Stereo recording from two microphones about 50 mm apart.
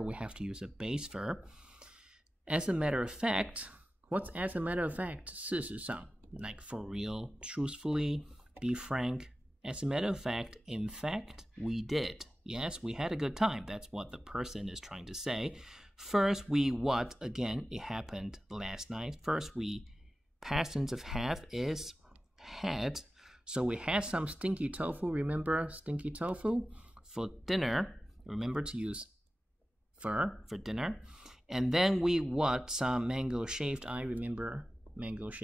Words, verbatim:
we have to use a base verb. As a matter of fact, what's as a matter of fact? 事实上 like for real, truthfully, be frank. As a matter of fact, in fact, we did. Yes, we had a good time. That's what the person is trying to say. First, we what? Again, it happened last night. First, we past tense of have is had. So we had some stinky tofu. Remember stinky tofu? For dinner, remember to use for for dinner. And then we what? Some mango shaved. I remember mango shaved.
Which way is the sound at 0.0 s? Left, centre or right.
Right.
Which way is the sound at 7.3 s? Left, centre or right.
Right.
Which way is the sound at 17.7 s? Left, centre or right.
Centre.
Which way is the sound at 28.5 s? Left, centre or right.
Centre.